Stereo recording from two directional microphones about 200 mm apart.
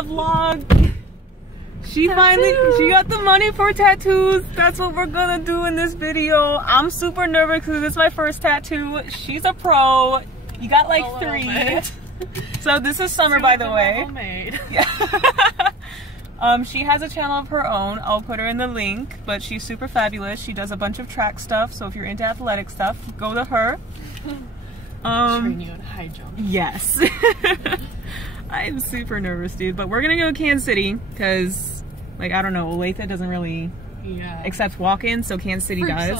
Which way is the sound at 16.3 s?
15° right (ahead or behind).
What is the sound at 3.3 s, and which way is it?
Speech, centre (ahead or behind).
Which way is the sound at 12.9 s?
20° right (ahead or behind).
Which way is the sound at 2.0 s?
20° right (ahead or behind).